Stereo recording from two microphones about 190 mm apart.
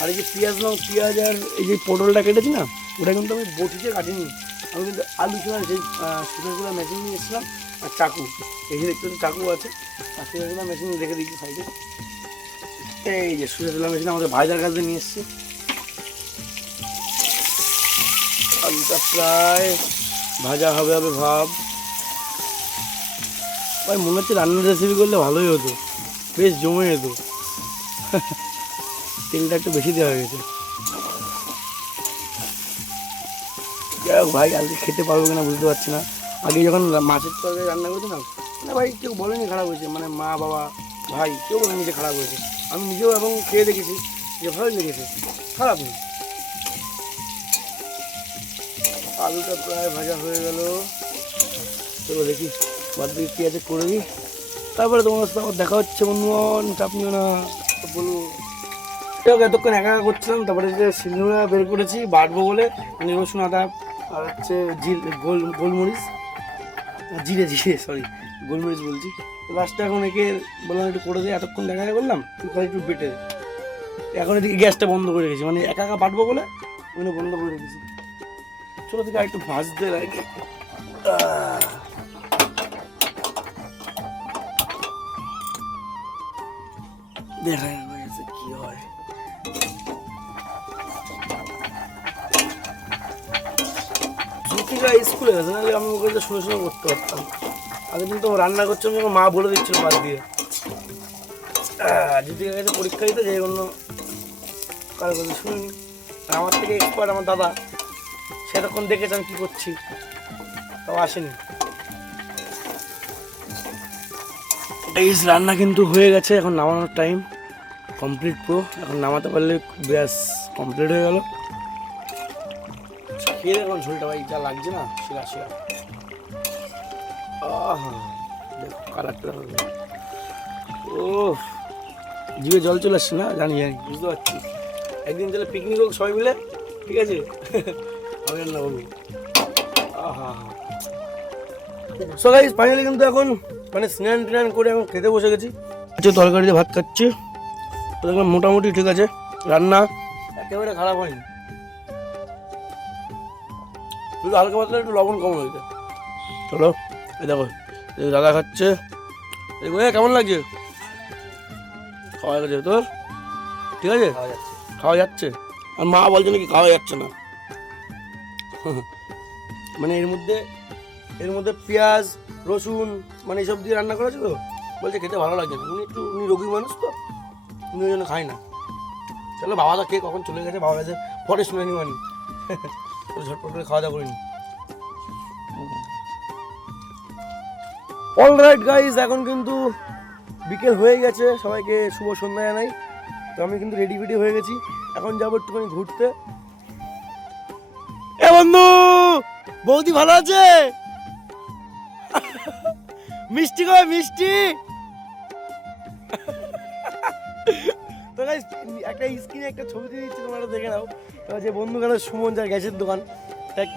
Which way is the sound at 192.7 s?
Centre (ahead or behind).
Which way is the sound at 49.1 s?
5° left (ahead or behind).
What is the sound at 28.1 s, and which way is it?
Speech, 5° left (ahead or behind).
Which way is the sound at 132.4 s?
20° left (ahead or behind).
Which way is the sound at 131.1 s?
Centre (ahead or behind).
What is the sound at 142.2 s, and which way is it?
Speech, 10° left (ahead or behind).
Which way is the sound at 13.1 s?
Centre (ahead or behind).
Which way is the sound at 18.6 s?
Centre (ahead or behind).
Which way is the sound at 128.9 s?
10° right (ahead or behind).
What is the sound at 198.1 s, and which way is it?
Music, centre (ahead or behind).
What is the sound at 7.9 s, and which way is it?
Speech, 5° left (ahead or behind).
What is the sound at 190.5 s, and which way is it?
Speech, 5° left (ahead or behind).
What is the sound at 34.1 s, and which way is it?
Speech, 10° left (ahead or behind).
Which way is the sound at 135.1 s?
10° left (ahead or behind).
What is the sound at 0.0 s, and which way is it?
Speech, centre (ahead or behind).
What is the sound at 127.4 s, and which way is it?
Speech, centre (ahead or behind).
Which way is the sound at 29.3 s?
5° left (ahead or behind).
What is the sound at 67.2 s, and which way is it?
Speech, 10° left (ahead or behind).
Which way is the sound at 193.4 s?
10° left (ahead or behind).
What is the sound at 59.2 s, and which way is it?
Speech, 5° left (ahead or behind).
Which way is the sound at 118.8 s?
Centre (ahead or behind).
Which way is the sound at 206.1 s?
Centre (ahead or behind).